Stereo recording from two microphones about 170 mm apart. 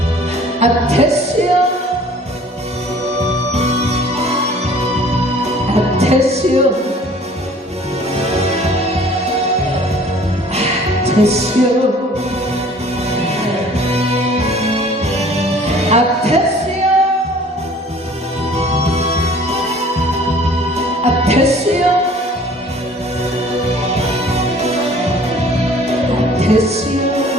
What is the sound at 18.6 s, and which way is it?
Music, 40° right (ahead or behind).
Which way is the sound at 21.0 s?
40° right (ahead or behind).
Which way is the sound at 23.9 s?
40° right (ahead or behind).